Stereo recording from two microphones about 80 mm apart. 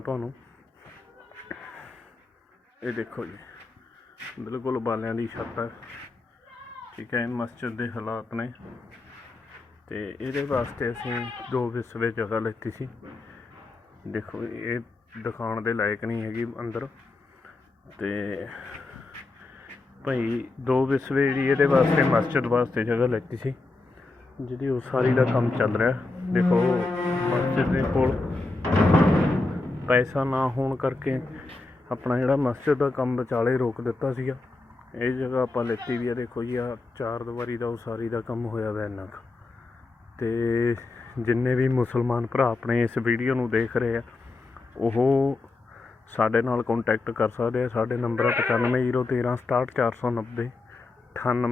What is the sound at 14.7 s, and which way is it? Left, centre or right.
Speech, left.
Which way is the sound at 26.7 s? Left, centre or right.
Centre.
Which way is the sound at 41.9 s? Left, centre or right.
Centre.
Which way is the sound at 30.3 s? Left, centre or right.
Centre.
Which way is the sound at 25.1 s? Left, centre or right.
Centre.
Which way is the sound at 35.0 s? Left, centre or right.
Left.